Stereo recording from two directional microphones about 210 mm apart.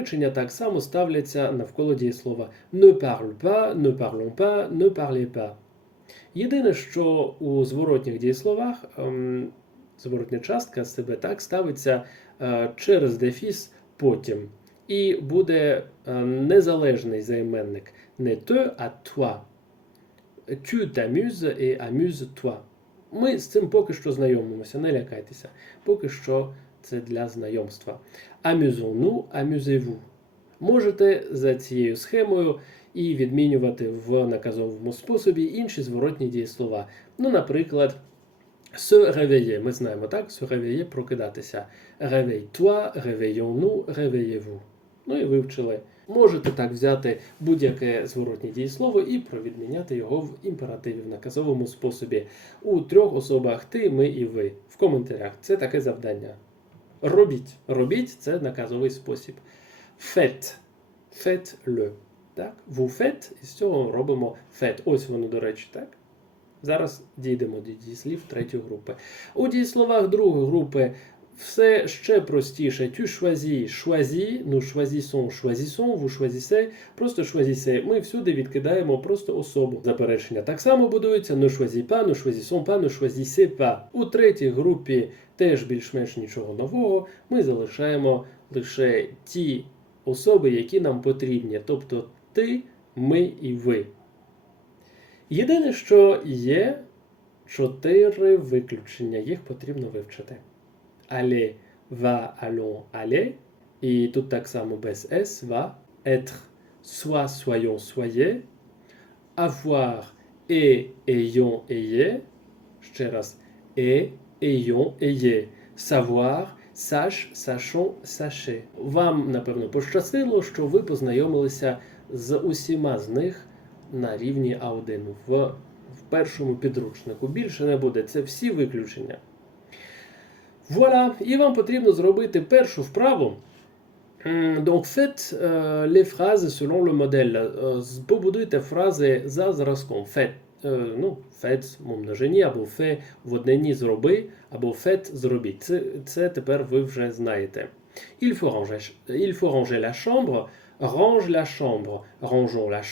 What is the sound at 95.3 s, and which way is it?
Speech, 50° left (ahead or behind).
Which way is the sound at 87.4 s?
50° left (ahead or behind).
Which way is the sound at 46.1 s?
45° left (ahead or behind).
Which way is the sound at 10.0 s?
50° left (ahead or behind).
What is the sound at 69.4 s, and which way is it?
Speech, 50° left (ahead or behind).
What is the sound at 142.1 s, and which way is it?
Speech, 50° left (ahead or behind).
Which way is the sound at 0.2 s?
50° left (ahead or behind).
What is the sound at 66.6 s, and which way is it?
Speech, 50° left (ahead or behind).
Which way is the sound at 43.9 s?
50° left (ahead or behind).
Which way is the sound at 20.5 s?
50° left (ahead or behind).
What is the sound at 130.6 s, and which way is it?
Speech, 50° left (ahead or behind).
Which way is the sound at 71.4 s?
50° left (ahead or behind).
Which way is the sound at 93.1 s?
55° left (ahead or behind).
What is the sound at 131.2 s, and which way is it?
Speech, 50° left (ahead or behind).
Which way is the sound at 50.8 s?
50° left (ahead or behind).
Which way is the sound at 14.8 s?
50° left (ahead or behind).